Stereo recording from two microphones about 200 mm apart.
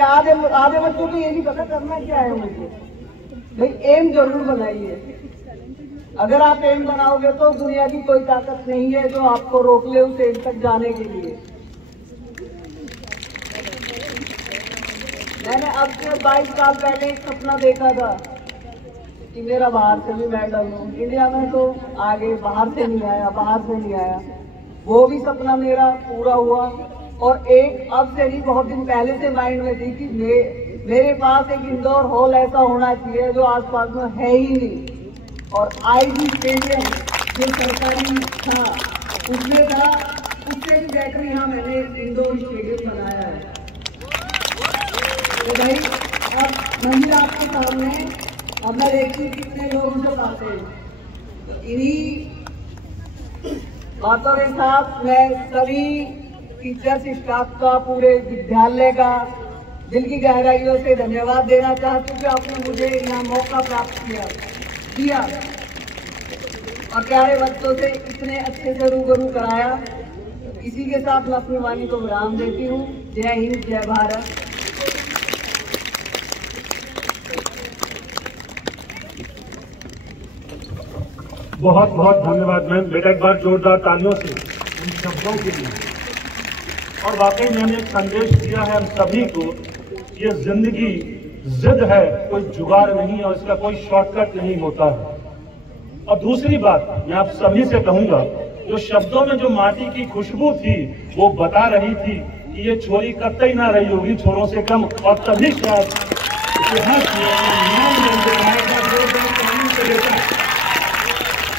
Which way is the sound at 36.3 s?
15° left (ahead or behind).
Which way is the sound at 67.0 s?
60° left (ahead or behind).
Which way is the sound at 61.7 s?
60° left (ahead or behind).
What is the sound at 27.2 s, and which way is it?
A man's voice, 5° left (ahead or behind).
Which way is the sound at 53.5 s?
40° right (ahead or behind).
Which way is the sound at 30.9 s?
Centre (ahead or behind).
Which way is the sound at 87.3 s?
60° left (ahead or behind).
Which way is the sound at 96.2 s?
Centre (ahead or behind).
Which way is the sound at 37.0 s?
Centre (ahead or behind).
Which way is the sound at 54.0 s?
15° right (ahead or behind).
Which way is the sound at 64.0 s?
60° left (ahead or behind).